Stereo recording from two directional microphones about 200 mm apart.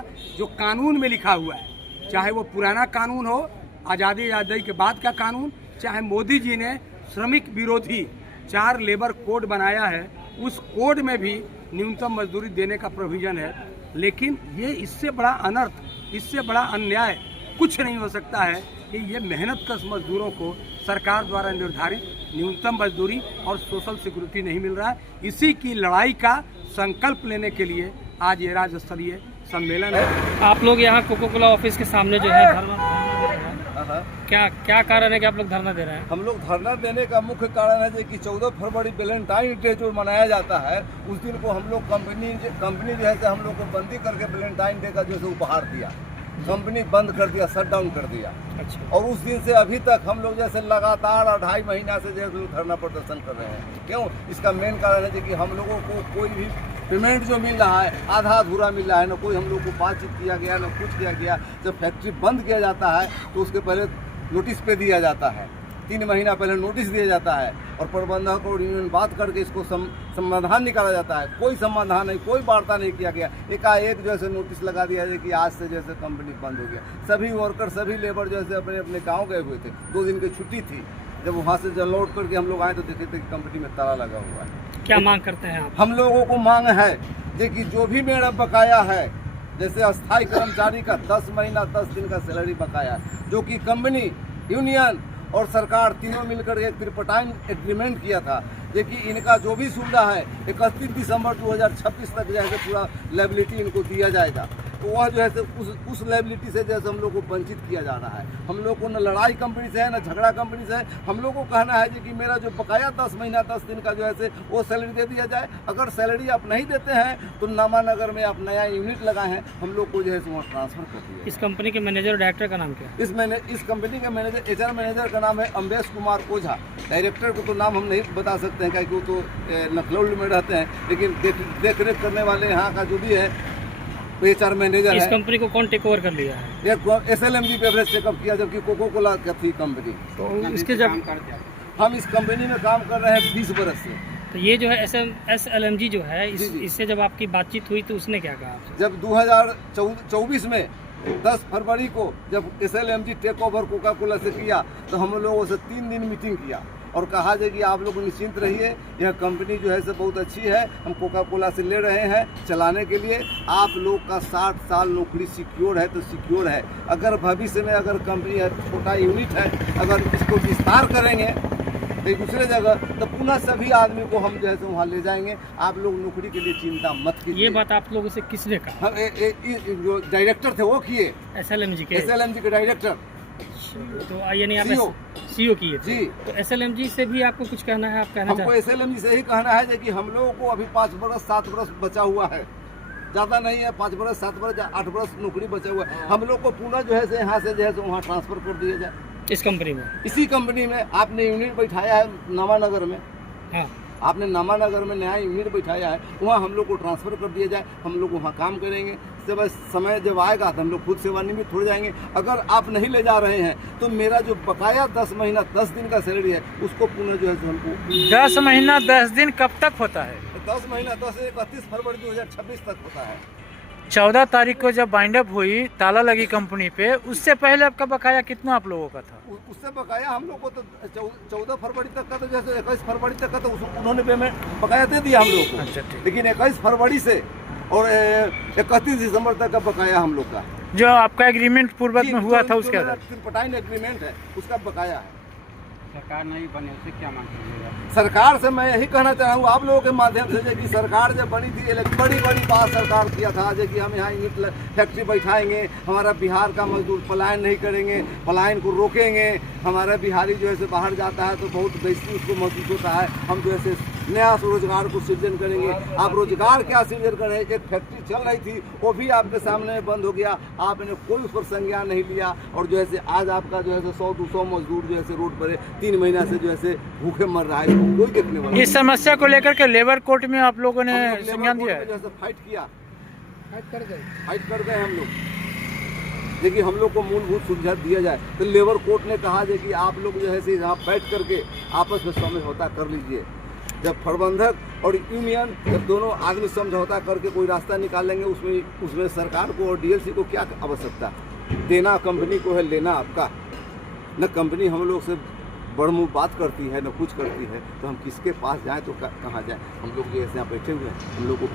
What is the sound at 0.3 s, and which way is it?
A man's voice, 20° right (ahead or behind).